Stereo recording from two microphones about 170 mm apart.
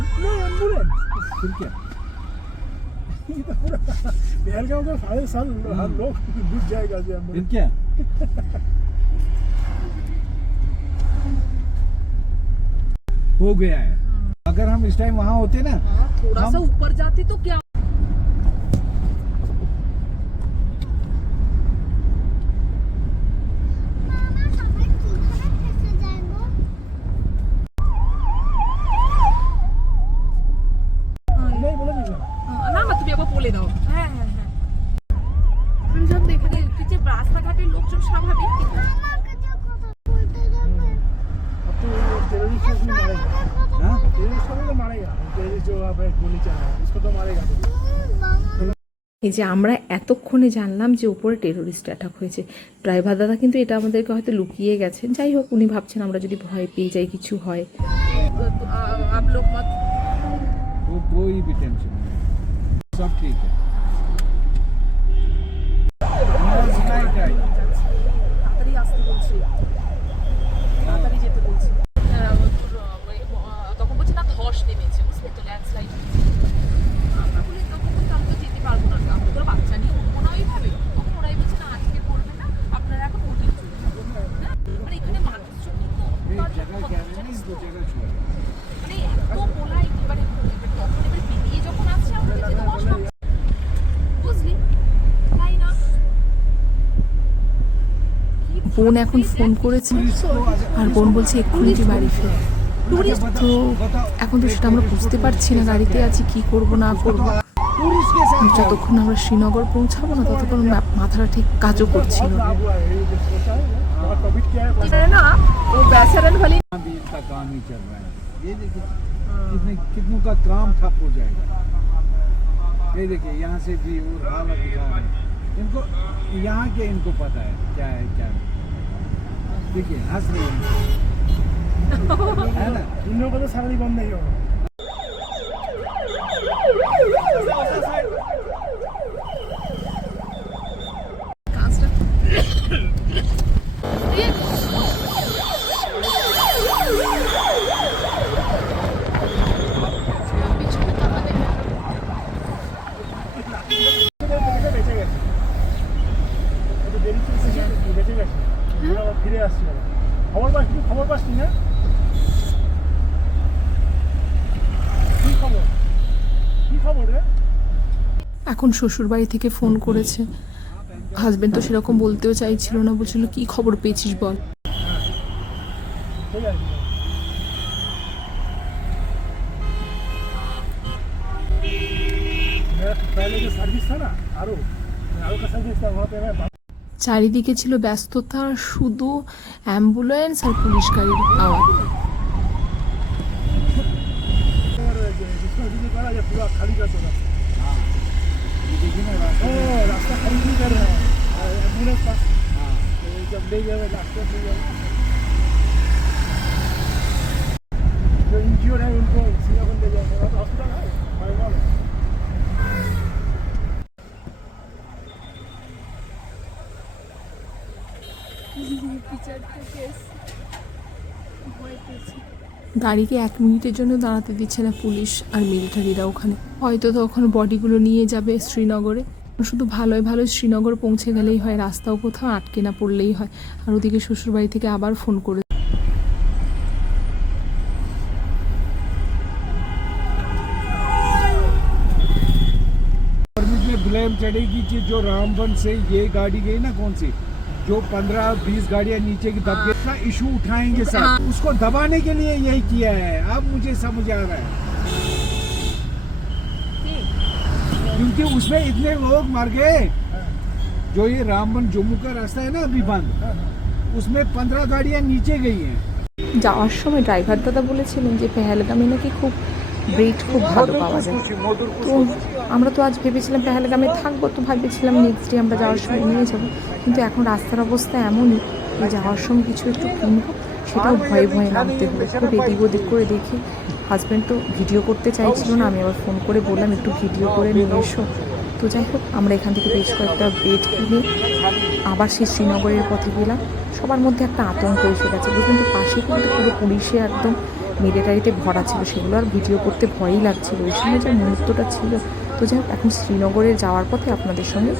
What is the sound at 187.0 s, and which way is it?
A woman's voice, 20° left (ahead or behind).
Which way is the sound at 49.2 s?
10° left (ahead or behind).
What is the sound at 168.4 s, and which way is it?
A woman's voice, 20° left (ahead or behind).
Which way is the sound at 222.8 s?
25° left (ahead or behind).